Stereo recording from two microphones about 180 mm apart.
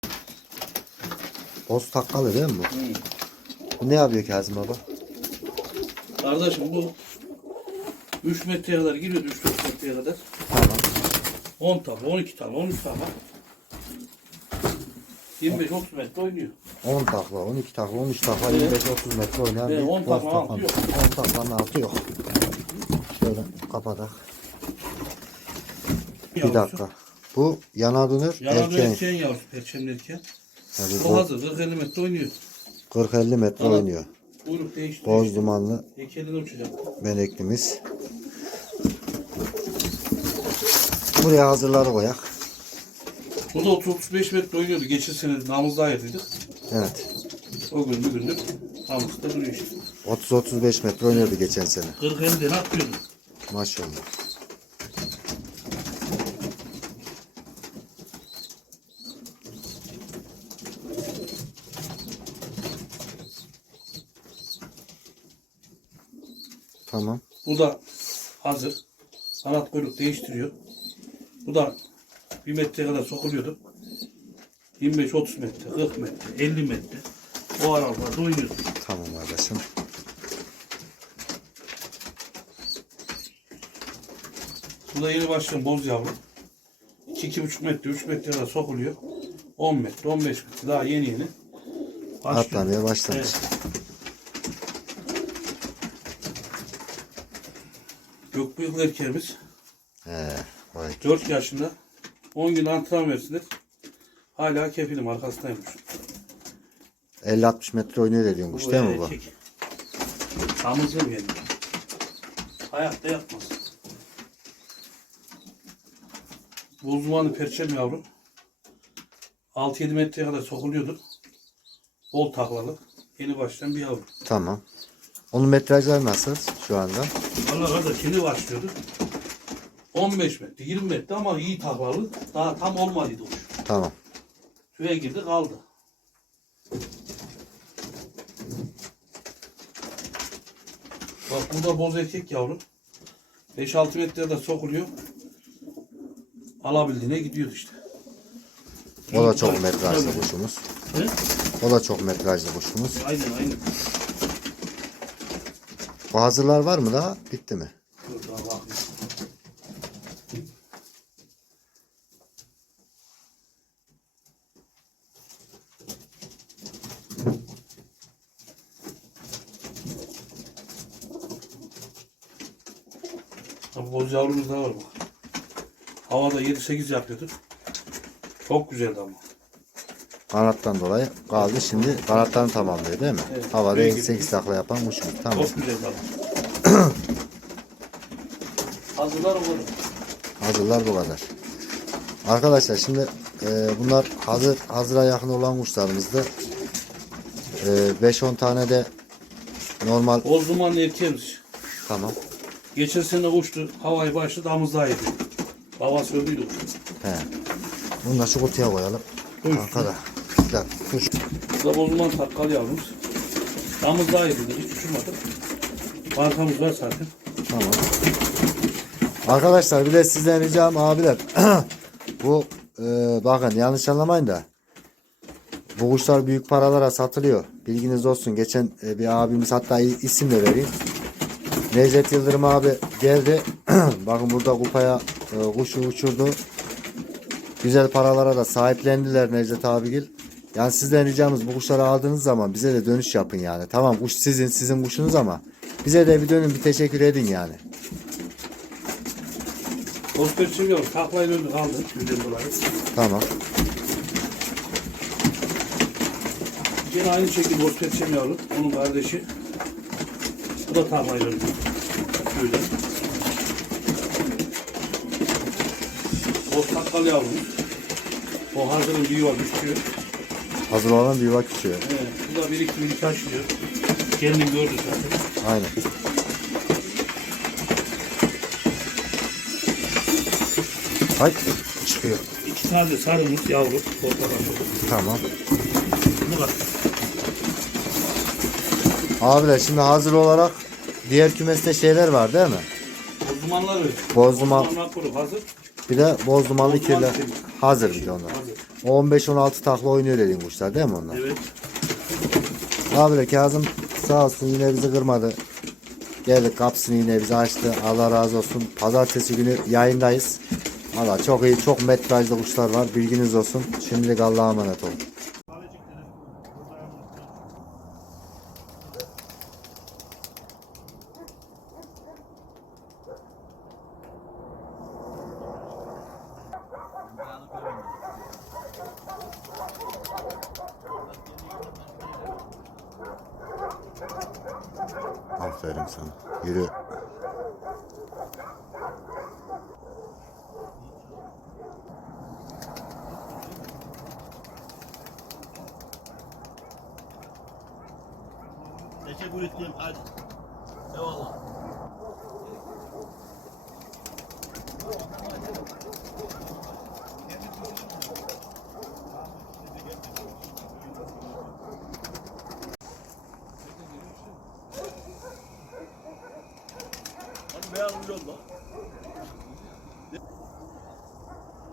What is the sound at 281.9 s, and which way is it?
Speech, centre (ahead or behind).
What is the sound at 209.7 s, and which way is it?
Speech, centre (ahead or behind).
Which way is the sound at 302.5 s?
Centre (ahead or behind).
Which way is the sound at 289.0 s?
Centre (ahead or behind).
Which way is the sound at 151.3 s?
Centre (ahead or behind).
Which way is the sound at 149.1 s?
Centre (ahead or behind).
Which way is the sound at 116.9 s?
15° right (ahead or behind).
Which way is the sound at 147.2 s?
Centre (ahead or behind).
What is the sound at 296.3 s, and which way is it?
Speech, centre (ahead or behind).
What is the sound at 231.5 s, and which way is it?
Pigeon, centre (ahead or behind).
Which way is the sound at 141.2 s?
Centre (ahead or behind).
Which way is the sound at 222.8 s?
Centre (ahead or behind).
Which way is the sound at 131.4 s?
Centre (ahead or behind).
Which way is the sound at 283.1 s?
55° right (ahead or behind).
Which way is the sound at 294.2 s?
Centre (ahead or behind).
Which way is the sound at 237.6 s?
Centre (ahead or behind).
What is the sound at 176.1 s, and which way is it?
Speech, 15° right (ahead or behind).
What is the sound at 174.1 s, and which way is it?
Speech, 15° right (ahead or behind).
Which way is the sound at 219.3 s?
Centre (ahead or behind).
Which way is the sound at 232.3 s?
Centre (ahead or behind).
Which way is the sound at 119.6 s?
Centre (ahead or behind).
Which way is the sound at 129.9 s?
15° right (ahead or behind).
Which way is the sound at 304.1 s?
5° left (ahead or behind).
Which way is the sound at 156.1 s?
Centre (ahead or behind).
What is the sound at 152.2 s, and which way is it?
Speech, centre (ahead or behind).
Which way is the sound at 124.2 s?
Centre (ahead or behind).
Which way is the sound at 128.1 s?
15° right (ahead or behind).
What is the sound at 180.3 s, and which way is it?
Speech, centre (ahead or behind).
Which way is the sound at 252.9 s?
Centre (ahead or behind).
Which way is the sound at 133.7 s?
Centre (ahead or behind).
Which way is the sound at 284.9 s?
Centre (ahead or behind).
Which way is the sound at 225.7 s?
Centre (ahead or behind).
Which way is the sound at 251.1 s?
15° right (ahead or behind).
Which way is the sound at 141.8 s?
15° right (ahead or behind).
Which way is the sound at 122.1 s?
15° right (ahead or behind).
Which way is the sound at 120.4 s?
15° right (ahead or behind).